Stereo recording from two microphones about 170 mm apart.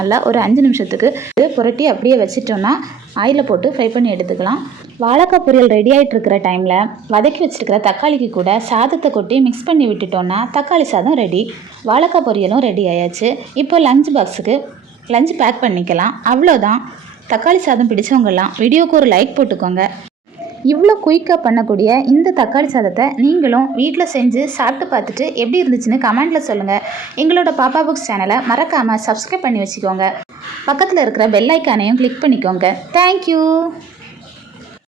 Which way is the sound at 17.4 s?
50° right (ahead or behind).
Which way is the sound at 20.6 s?
20° right (ahead or behind).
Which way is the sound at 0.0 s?
15° right (ahead or behind).